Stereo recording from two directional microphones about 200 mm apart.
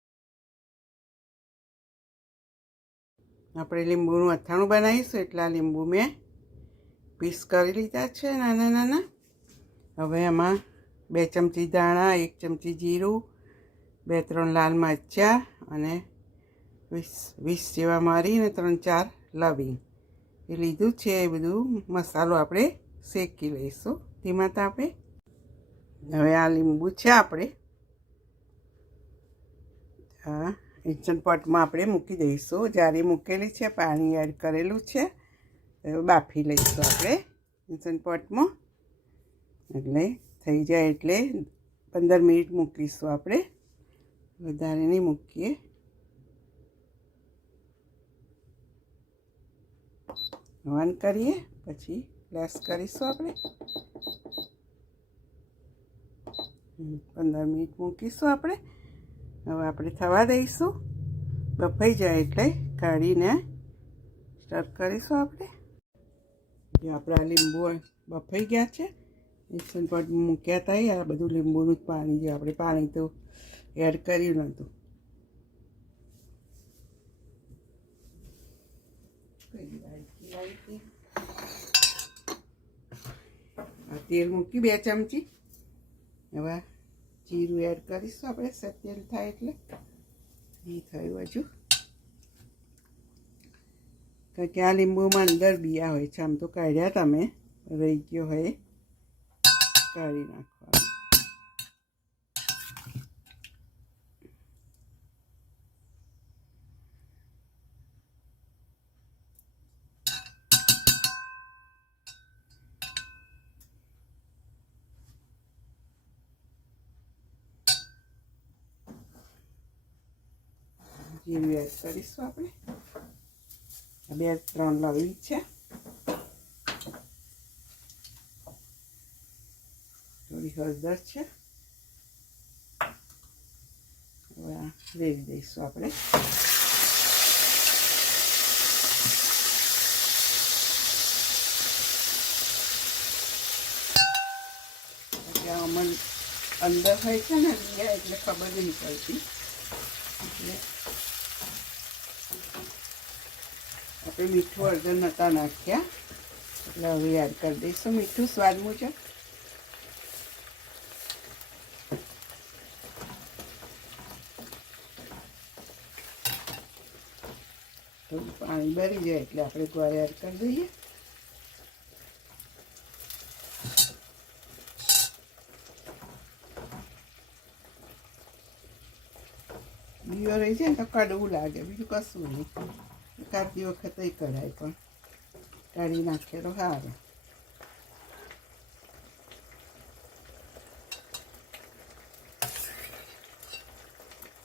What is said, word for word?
આપણે લીંબુનું અથાણું બનાવીશું એટલા લીંબુ મેં પીસ કરી લીધા છે નાના નાના. હવે એમાં બે ચમચી ધાણા, એક ચમચી જીરું, બે ત્રણ લાલ મરચાં અને વીસ વીસ જેવા મારીને ત્રણ ચાર લવિંગ એ લીધું છે. એ બધું મસાલો આપણે શેકી લઈશું ધીમા તાપે. હવે આ લીંબુ છે આપણે આ ઇન્સ્ટન્ટ પોટમાં આપણે મૂકી દઈશું. જારી મૂકેલી છે, પાણી એડ કરેલું છે. બાફી લઈશું આપણે ઇન્સ્ટન્ટ પોટમાં. એટલે થઈ જાય એટલે પંદર મિનિટ મૂકીશું આપણે, વધારે નહીં મૂકીએ. ઓન કરીએ પછી ગેસ કરીશું આપણે. પંદર મિનિટ મૂકીશું આપણે. હવે આપણે થવા દઈશું. બફાઈ જાય એટલે કાઢીને સ્ટર કરીશું આપણે. જે આપણા લીંબુ બફાઈ ગયા છે, ઇન્સ્ટન્ટ પોટમાં મૂક્યા હતા આ બધું લીંબુનું જ પાણી, જે આપણે પાણી તો એડ કર્યું નહોતું. તેલ મૂકી બે ચમચી. હવે જીરું એડ કરીશું આપણે, તેલ થાય એટલે. નહીં થયું હજુ, કારણ કે આ લીંબુમાં અંદર બિયા હોય છે. આમ તો કાઢ્યા તમે, રહી ગયો હોય કાઢી નાખવાનું. જીરું એડ કરીશું આપણે. બે ત્રણ લવિંગ છે, થોડી હળદર છે. હવે આ રેડી દઈશું આપણે. આમાં અંદર હોય છે ને એટલે ખબર નહીં પડતી. એટલે આપણે મીઠું હળદર નહોતા નાખ્યા, એટલે હવે એડ કરી દઈશું મીઠું સ્વાદ મુજબ. થોડું પાણી ભરી જાય એટલે આપણે ગોળ એડ કરી દઈએ. બીજો રહી છે ને તો કડવું લાગે, બીજું કશું નહીં. કાઢતી વખતે કઢાય પણ કાઢી નાખે તો સારું.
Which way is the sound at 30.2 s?
5° left (ahead or behind).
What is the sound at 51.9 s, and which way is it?
Speech, 5° left (ahead or behind).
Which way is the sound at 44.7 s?
5° left (ahead or behind).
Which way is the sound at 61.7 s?
10° left (ahead or behind).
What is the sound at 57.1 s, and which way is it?
A woman's voice, 5° left (ahead or behind).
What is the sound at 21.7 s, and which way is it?
Speech, 5° right (ahead or behind).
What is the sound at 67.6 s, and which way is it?
Speech, 30° left (ahead or behind).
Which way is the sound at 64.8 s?
10° left (ahead or behind).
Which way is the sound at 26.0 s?
Centre (ahead or behind).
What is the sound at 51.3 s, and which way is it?
A woman's voice, 15° right (ahead or behind).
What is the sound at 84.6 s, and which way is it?
Speech, 25° left (ahead or behind).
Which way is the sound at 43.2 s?
10° right (ahead or behind).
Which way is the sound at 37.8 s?
5° right (ahead or behind).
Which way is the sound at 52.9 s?
10° left (ahead or behind).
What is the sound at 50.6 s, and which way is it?
Speech, 5° left (ahead or behind).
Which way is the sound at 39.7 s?
10° right (ahead or behind).